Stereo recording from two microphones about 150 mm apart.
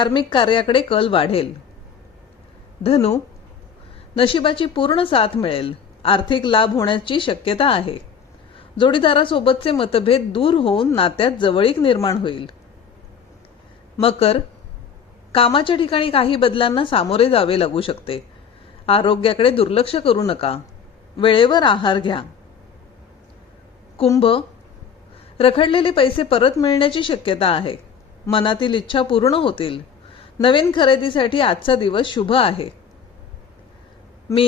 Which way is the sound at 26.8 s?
35° left (ahead or behind).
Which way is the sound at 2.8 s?
40° left (ahead or behind).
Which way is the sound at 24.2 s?
40° left (ahead or behind).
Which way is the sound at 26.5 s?
25° left (ahead or behind).